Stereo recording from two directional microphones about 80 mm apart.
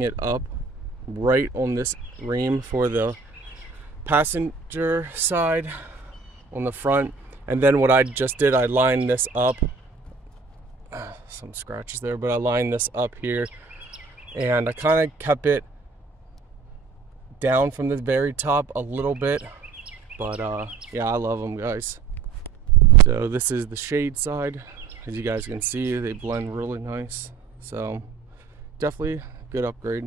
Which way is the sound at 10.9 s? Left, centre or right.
Right.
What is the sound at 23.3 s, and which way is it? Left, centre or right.
Speech, right.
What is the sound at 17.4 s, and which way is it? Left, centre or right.
Speech, right.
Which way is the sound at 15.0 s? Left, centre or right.
Right.